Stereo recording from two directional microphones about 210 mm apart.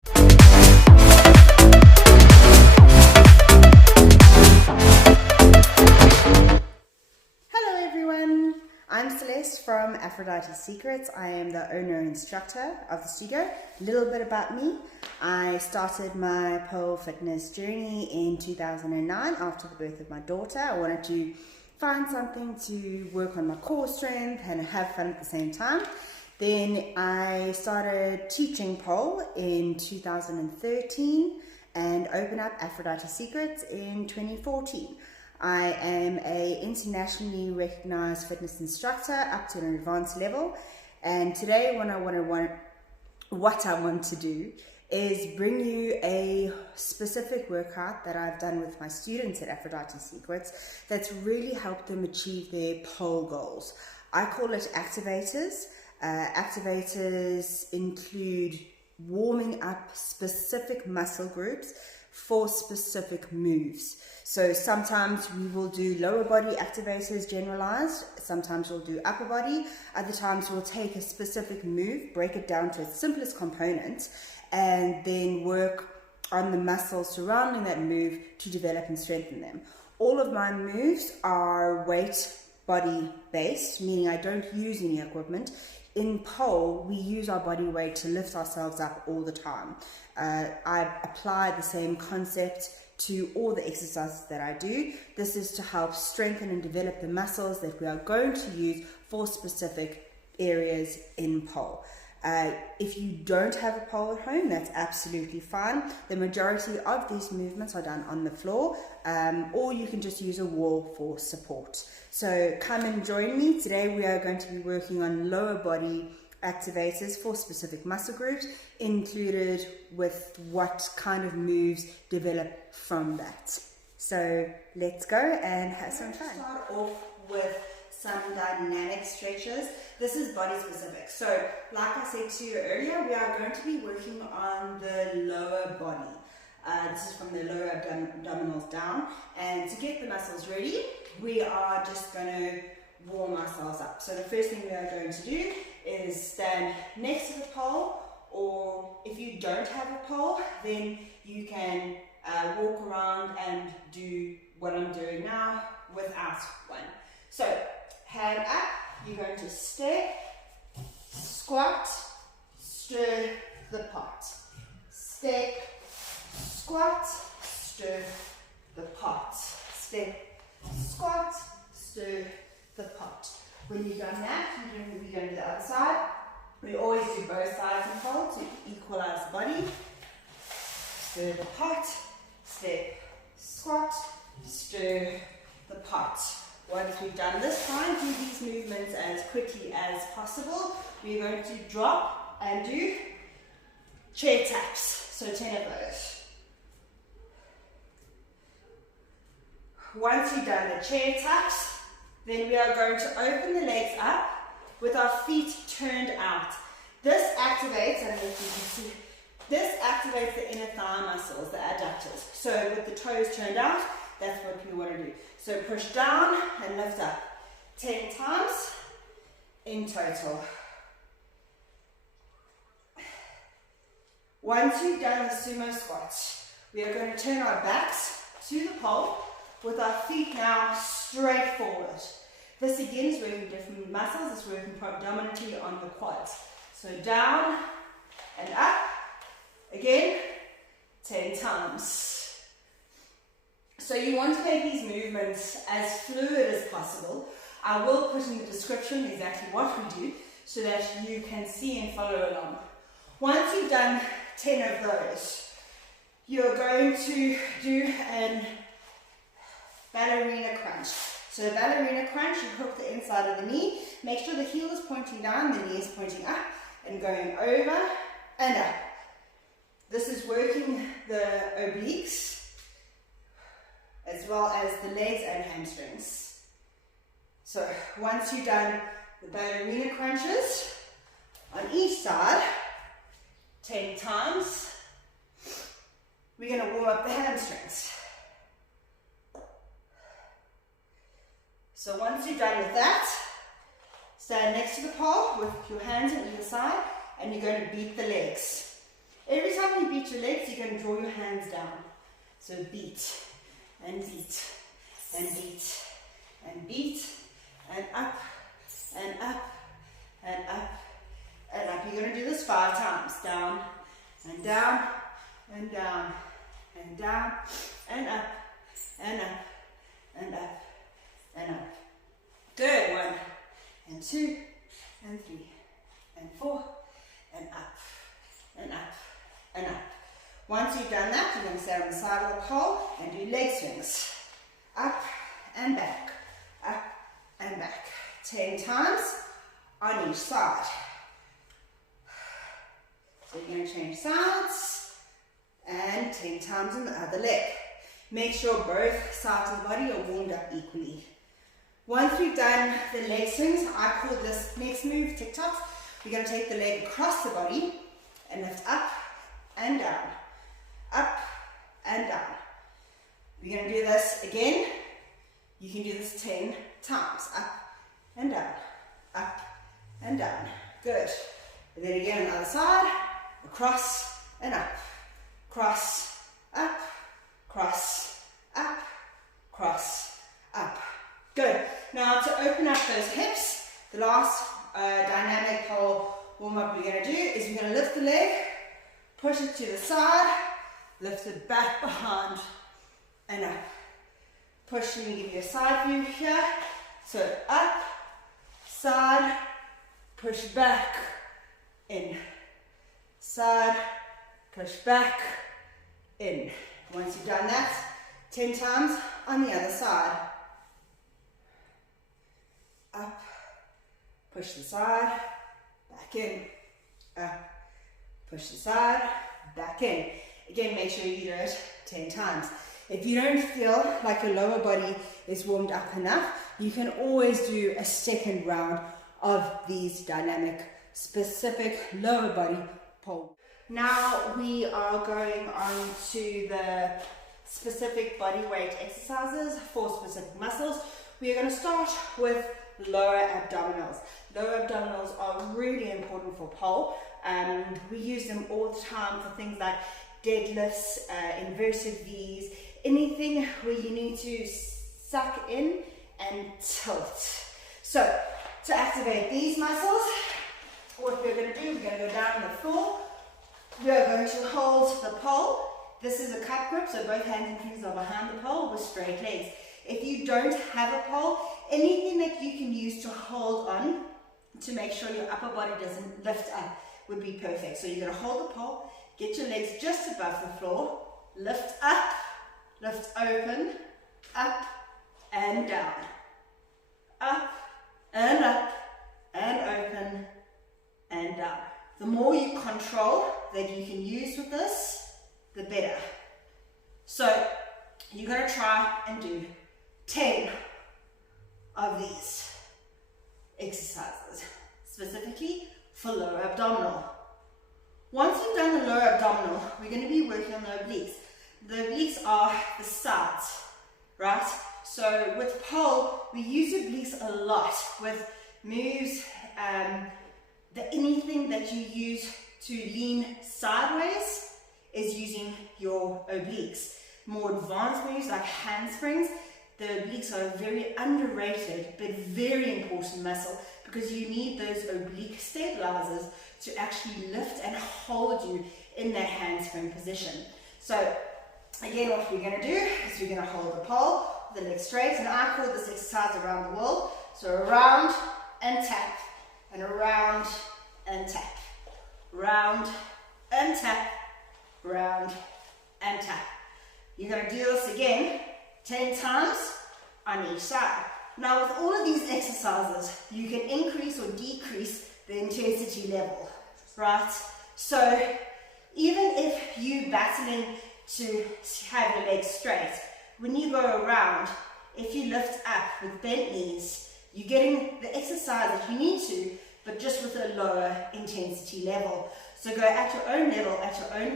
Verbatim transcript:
Hello everyone, I'm Celeste from Aphrodite Secrets. I am the owner and instructor of the studio. A little bit about me. I started my pole fitness journey in two thousand nine after the birth of my daughter. I wanted to find something to work on my core strength and have fun at the same time. Then I started teaching pole in two thousand thirteen and opened up Aphrodite Secrets in twenty fourteen. I am an internationally recognized fitness instructor up to an advanced level, and today what I want to want, what I want to do is bring you a specific workout that I've done with my students at Aphrodite Secrets that's really helped them achieve their pole goals. I call it activators. Uh, activators include warming up specific muscle groups for specific moves. So sometimes we will do lower body activators generalized, sometimes we'll do upper body, other times we'll take a specific move, break it down to its simplest components, and then work on the muscles surrounding that move to develop and strengthen them. All of my moves are weight body based, meaning I don't use any equipment. In pole, we use our body weight to lift ourselves up all the time. Uh, I apply the same concept to all the exercises that I do. This is to help strengthen and develop the muscles that we are going to use for specific areas in pole. Uh, if you don't have a pole at home, that's absolutely fine. The majority of these movements are done on the floor, um, or you can just use a wall for support. So come and join me. Today we are going to be working on lower body activators for specific muscle groups, included with what kind of moves develop from that. So let's go and have some fun. Start off with some dynamic stretches. This is body specific. So like I said to you earlier, we are going to be working on the lower body. Uh, this is from the lower abdominals down. And to get the muscles ready, we are just going to warm ourselves up. So the first thing we are going to do is stand next to the pole, or if you don't have a pole, then you can uh, walk around and do what I'm doing now without one. So hand up, you're going to step, squat, stir the pot. Step, squat, stir the pot. Step, squat, stir the pot. When you've done that, you're going to be going to the other side. We always do both sides in pole to equalize the body. Stir the pot, step, squat, stir the pot. Once we've done this, try and do these movements as quickly as possible. We're going to drop and do chair taps. So ten of those. Once you've done the chair taps, then we are going to open the legs up with our feet turned out. This activates, I don't know if you can see, this activates the inner thigh muscles, the adductors. So with the toes turned out, that's what we want to do. So push down and lift up. ten times in total. Once you've done the sumo squats, we are going to turn our backs to the pole with our feet now straight forward. This again is working different muscles. It's working predominantly on the quads. So down and up. Again, ten times. So you want to make these movements as fluid as possible. I will put in the description exactly what we do so that you can see and follow along. Once you've done ten of those, you're going to do an ballerina crunch. So a ballerina crunch, you hook the inside of the knee, make sure the heel is pointing down, the knee is pointing up, and going over and up. This is working the obliques, as well as the legs and hamstrings. So once you've done the ballerina crunches on each side, ten times, we're going to warm up the hamstrings. So once you're done with that, Stand next to the pole with your hands on either side, and you're going to beat the legs. Every time you beat your legs, you're going to draw your hands down. So beat, and beat, and beat, and beat, and up, and up, and up, and up. You're going to do this five times. Down, and down, and down, and down, and up, and up, and up, and up. Good. One, and two, and three, and four, and up, and up, and up. Once you've done that, you're going to stay on the side of the pole and do leg swings. Up and back, up and back. Ten times on each side. So you're going to change sides and ten times on the other leg. Make sure both sides of the body are warmed up equally. Once we've done the leg swings, I call this next move TikToks. We're going to take the leg across the body and lift up and down, up and down. We're going to do this again. You can do this ten times, up and down, up and down. Good. And then again on the other side, across and up, cross, up, cross, up, cross, up. Good. Now to open up those hips, the last uh, dynamic pole warm up we're going to do is we're going to lift the leg, push it to the side, lift it back behind and up. Push, and give you a side view here. So up, side, push back, in, side, push back, in. Once you've done that, ten times on the other side. Up, push the side, back in, up, push the side, back in. Again, make sure you do it ten times. If you don't feel like your lower body is warmed up enough, you can always do a second round of these dynamic, specific lower body pole. Now we are going on to the specific body weight exercises for specific muscles. We are going to start with lower abdominals. Lower abdominals are really important for pole. Um, we use them all the time for things like deadlifts, uh, inverted V's, anything where you need to suck in and tilt. So to activate these muscles, what we're going to do, we're going to go down on the floor. We are going to hold the pole. This is a cup grip, so both hands and fingers are behind the pole with straight legs. If you don't have a pole, anything that you can use to hold on to make sure your upper body doesn't lift up would be perfect. So you're going to hold the pole, get your legs just above the floor, lift up, lift open, up and down, up and up and open and down. The more you control that you can use with this, the better. So you're going to try and do ten of these exercises, specifically for lower abdominal. Once you've done the lower abdominal, we're going to be working on the obliques. The obliques are the sides, right? So with pole, we use obliques a lot with moves, um, the, anything that you use to lean sideways is using your obliques. More advanced moves like handsprings, the obliques are a very underrated but very important muscle because you need those oblique stabilizers to actually lift and hold you in that handspring position. So again, what we're going to do is we're going to hold the pole, the legs straight, and I call this exercise around the world. So around and tap, and around and tap, round and tap, round and tap. You're going to do this again ten times on each side. Now with all of these exercises, you can increase or decrease the intensity level, right? So even if you're battling to have your legs straight, when you go around, if you lift up with bent knees, you're getting the exercise that you need to, but just with a lower intensity level. So go at your own level, at your own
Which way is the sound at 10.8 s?
15° left (ahead or behind).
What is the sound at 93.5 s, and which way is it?
A woman's voice, 15° left (ahead or behind).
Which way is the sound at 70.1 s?
20° left (ahead or behind).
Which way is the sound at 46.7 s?
15° left (ahead or behind).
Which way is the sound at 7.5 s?
15° left (ahead or behind).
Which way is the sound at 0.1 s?
Centre (ahead or behind).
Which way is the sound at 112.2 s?
15° left (ahead or behind).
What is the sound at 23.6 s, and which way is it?
Speech, 15° left (ahead or behind).